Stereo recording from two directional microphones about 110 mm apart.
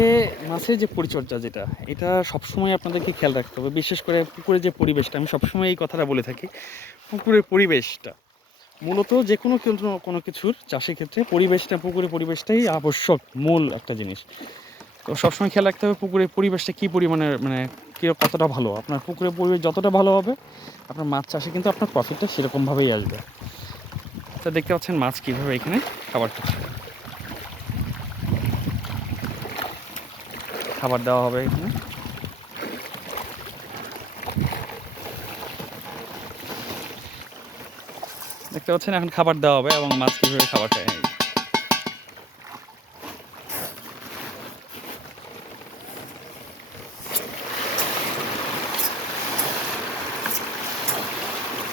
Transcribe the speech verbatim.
মাছের যে পরিচর্যা যেটা এটা সবসময় আপনাদেরকে খেয়াল রাখতে হবে। বিশেষ করে পুকুরের যে পরিবেশটা, আমি সবসময় এই কথাটা বলে থাকি, পুকুরের পরিবেশটা মূলত যে কোনো কোনো কিছুর চাষের ক্ষেত্রে পরিবেশটা, পুকুরের পরিবেশটাই আবশ্যক, মূল একটা জিনিস। তো সবসময় খেয়াল রাখতে হবে পুকুরের পরিবেশটা কী পরিমাণে, মানে কী কতটা ভালো। আপনার পুকুরের পরিবেশ যতটা ভালো হবে আপনার মাছ চাষে কিন্তু আপনার প্রফিটটা সেরকমভাবেই আসবে। তো দেখতে পাচ্ছেন মাছ কীভাবে এখানে খাবার খাচ্ছে, খাবার দেওয়া হবে এখানে। দেখতে পাচ্ছেন এখন খাবার দেওয়া হবে এবং মাছ কীভাবে খাবার খায়।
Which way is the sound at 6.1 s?
15° left (ahead or behind).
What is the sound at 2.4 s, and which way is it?
Speech, 50° left (ahead or behind).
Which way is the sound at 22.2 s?
45° left (ahead or behind).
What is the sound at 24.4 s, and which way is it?
Speech, 5° left (ahead or behind).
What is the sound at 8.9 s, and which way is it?
Speech, 40° left (ahead or behind).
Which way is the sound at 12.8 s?
50° left (ahead or behind).